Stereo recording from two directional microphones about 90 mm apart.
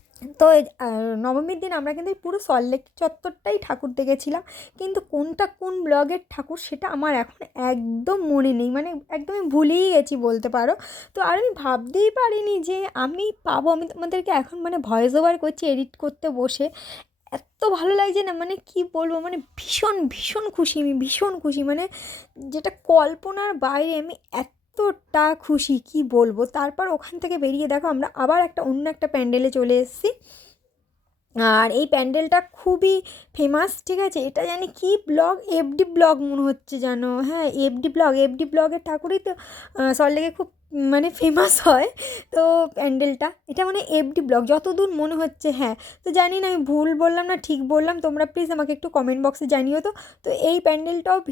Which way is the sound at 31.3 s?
35° left (ahead or behind).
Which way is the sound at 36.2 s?
15° left (ahead or behind).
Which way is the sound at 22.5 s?
40° left (ahead or behind).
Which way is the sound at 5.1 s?
10° left (ahead or behind).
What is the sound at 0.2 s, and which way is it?
A woman's voice, 20° left (ahead or behind).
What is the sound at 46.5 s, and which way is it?
A woman's voice, 30° left (ahead or behind).